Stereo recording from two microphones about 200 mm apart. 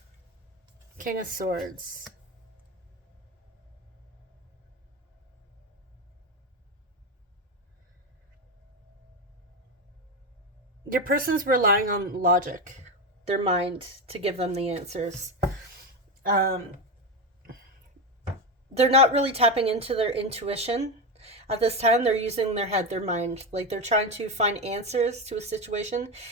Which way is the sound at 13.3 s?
30° right (ahead or behind).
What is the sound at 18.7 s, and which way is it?
Speech, 30° right (ahead or behind).